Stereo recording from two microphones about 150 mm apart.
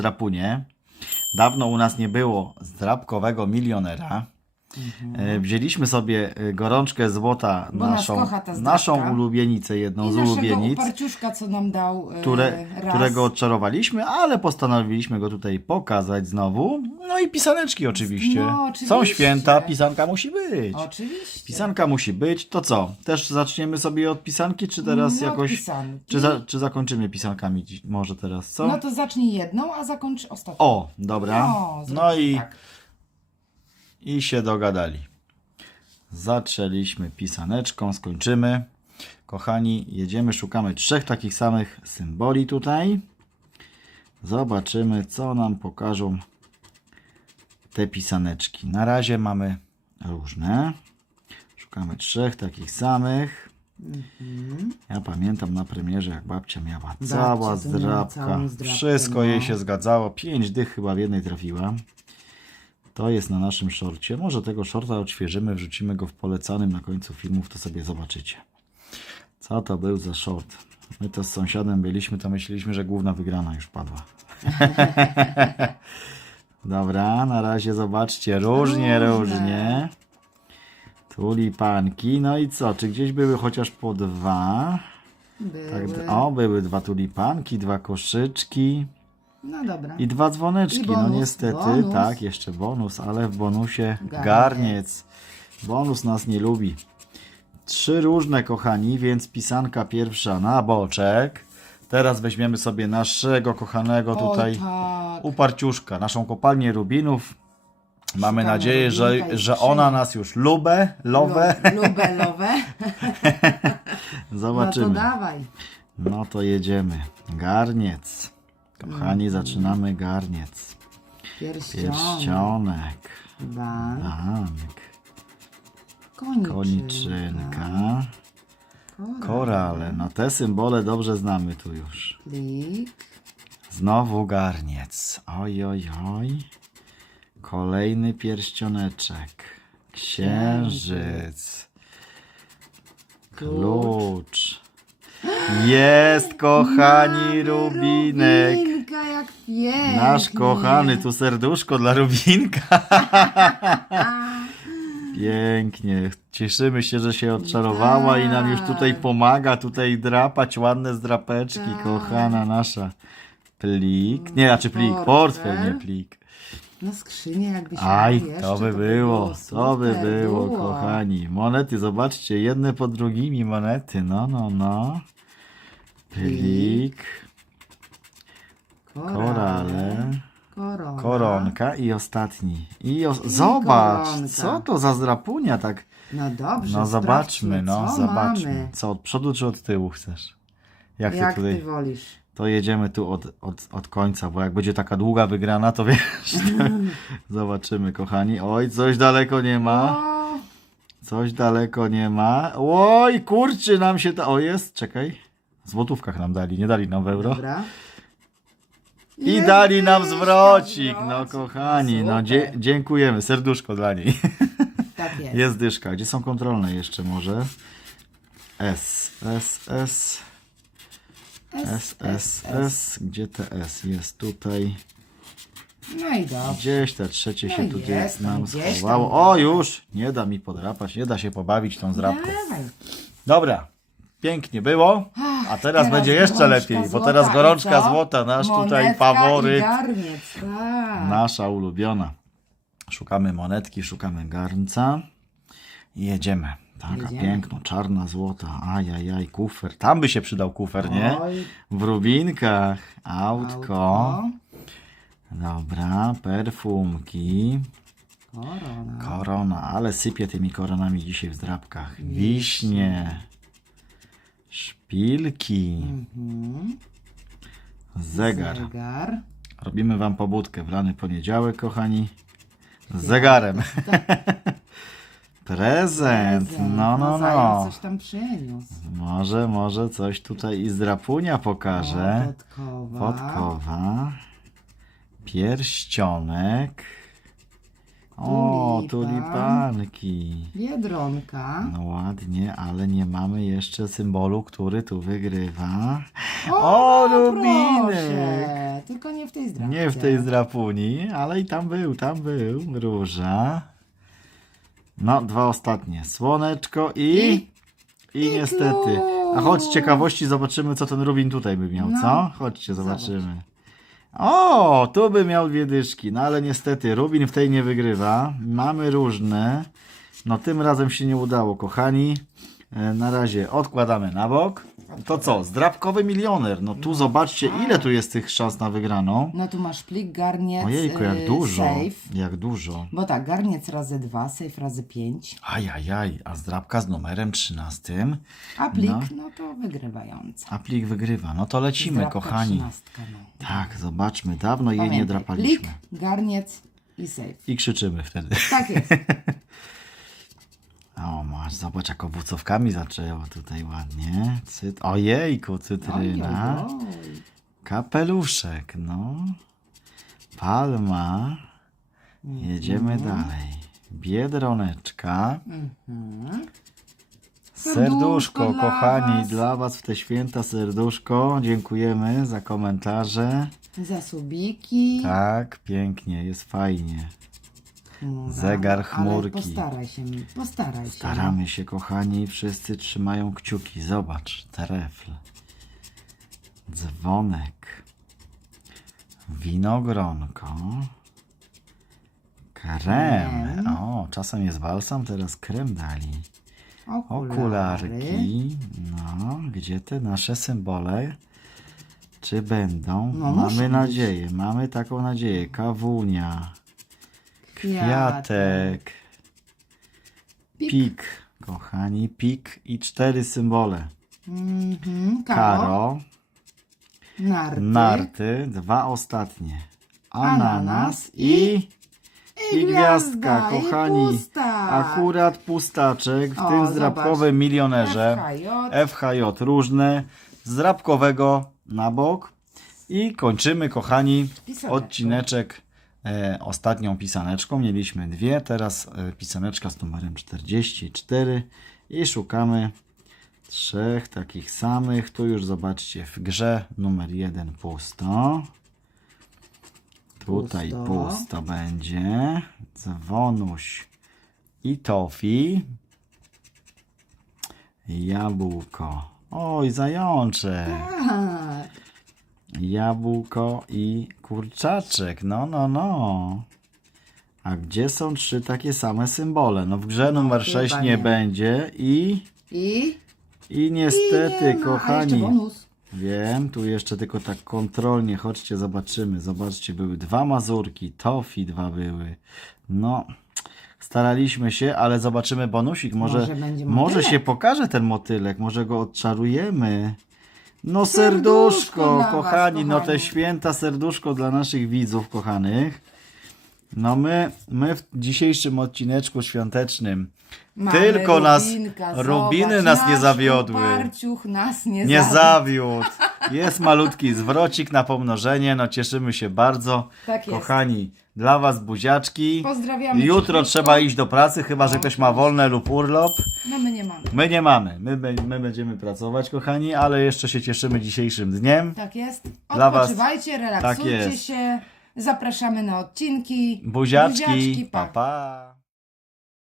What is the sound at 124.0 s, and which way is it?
Speech, 10° right (ahead or behind).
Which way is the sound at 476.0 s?
10° right (ahead or behind).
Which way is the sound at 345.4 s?
35° left (ahead or behind).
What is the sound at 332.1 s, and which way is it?
Speech, centre (ahead or behind).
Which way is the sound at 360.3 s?
5° right (ahead or behind).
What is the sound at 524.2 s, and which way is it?
Speech, 50° left (ahead or behind).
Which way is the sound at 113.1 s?
Centre (ahead or behind).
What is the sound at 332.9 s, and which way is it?
Speech, 40° left (ahead or behind).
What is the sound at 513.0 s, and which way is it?
Speech, 10° right (ahead or behind).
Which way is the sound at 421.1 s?
30° left (ahead or behind).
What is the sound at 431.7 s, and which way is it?
Speech, 25° right (ahead or behind).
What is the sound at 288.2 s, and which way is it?
Speech, 10° right (ahead or behind).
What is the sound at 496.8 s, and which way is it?
Speech, 10° right (ahead or behind).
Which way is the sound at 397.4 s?
5° right (ahead or behind).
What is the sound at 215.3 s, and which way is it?
Speech, 10° right (ahead or behind).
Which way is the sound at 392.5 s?
10° right (ahead or behind).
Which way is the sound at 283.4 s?
15° right (ahead or behind).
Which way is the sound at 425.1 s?
10° right (ahead or behind).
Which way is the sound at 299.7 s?
5° right (ahead or behind).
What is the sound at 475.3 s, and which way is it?
Speech, 30° left (ahead or behind).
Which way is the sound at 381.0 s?
10° right (ahead or behind).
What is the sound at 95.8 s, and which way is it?
Speech, 20° right (ahead or behind).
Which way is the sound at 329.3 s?
35° left (ahead or behind).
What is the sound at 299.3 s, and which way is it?
Speech, 30° left (ahead or behind).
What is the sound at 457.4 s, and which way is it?
Speech, 15° right (ahead or behind).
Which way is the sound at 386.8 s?
10° right (ahead or behind).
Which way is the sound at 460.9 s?
30° left (ahead or behind).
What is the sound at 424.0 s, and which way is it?
Speech, 25° left (ahead or behind).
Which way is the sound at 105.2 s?
5° left (ahead or behind).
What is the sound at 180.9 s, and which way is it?
Speech, centre (ahead or behind).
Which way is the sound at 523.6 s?
Centre (ahead or behind).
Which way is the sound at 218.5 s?
5° right (ahead or behind).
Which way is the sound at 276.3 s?
10° right (ahead or behind).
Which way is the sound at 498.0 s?
35° right (ahead or behind).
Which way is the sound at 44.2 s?
10° right (ahead or behind).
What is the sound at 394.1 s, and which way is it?
Speech, 15° right (ahead or behind).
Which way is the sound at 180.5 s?
20° left (ahead or behind).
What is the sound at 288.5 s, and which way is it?
Speech, 25° right (ahead or behind).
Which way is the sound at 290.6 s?
30° left (ahead or behind).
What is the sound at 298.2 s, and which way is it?
Speech, 30° left (ahead or behind).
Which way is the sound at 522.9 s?
55° left (ahead or behind).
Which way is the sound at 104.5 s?
40° left (ahead or behind).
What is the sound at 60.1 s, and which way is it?
Speech, 15° right (ahead or behind).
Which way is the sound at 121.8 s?
10° right (ahead or behind).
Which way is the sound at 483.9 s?
5° right (ahead or behind).